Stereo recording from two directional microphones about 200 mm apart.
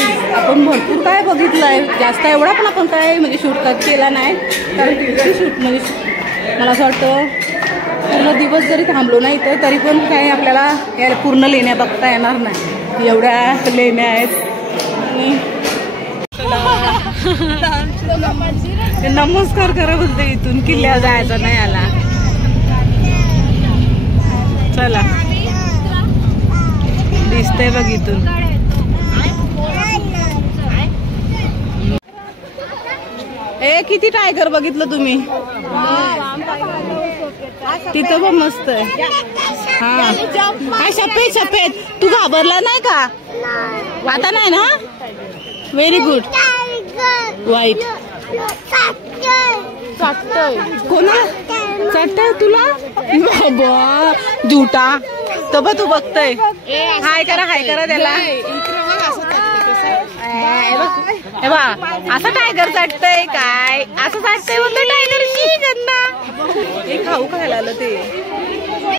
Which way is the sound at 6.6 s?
25° right (ahead or behind).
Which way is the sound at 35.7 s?
25° left (ahead or behind).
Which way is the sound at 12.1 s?
20° right (ahead or behind).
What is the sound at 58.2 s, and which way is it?
A woman's voice, 50° left (ahead or behind).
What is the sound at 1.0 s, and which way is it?
A woman's voice, 20° right (ahead or behind).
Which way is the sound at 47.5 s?
35° left (ahead or behind).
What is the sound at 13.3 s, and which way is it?
Speech, centre (ahead or behind).